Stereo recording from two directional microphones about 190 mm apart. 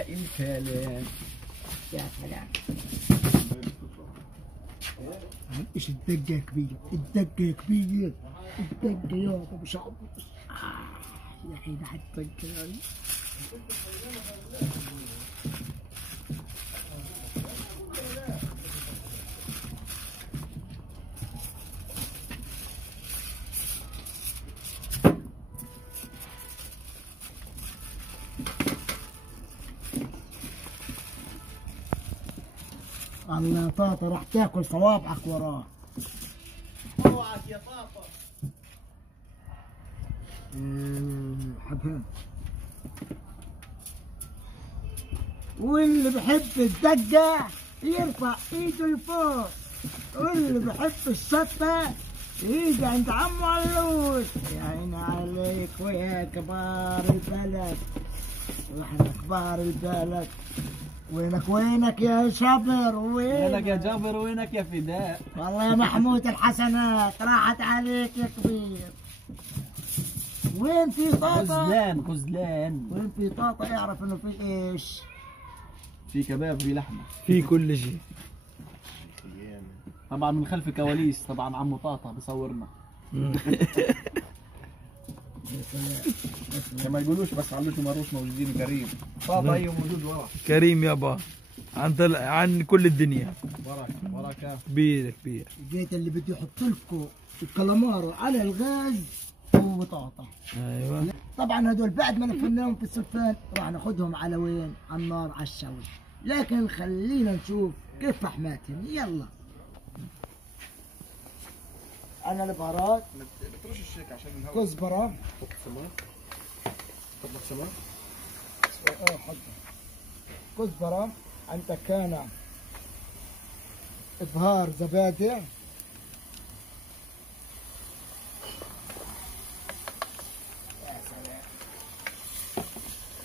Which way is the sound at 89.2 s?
10° left (ahead or behind).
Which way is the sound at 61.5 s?
15° left (ahead or behind).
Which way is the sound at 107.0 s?
55° left (ahead or behind).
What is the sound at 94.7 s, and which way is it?
Speech, 5° left (ahead or behind).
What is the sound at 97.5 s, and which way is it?
Speech, 15° left (ahead or behind).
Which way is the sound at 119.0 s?
30° left (ahead or behind).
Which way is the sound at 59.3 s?
10° left (ahead or behind).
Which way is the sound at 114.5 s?
30° left (ahead or behind).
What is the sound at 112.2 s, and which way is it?
Speech, 20° left (ahead or behind).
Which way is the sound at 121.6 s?
30° left (ahead or behind).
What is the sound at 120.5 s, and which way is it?
Speech, 10° left (ahead or behind).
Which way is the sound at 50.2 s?
15° left (ahead or behind).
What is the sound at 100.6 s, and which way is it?
Speech, 10° left (ahead or behind).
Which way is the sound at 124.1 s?
35° left (ahead or behind).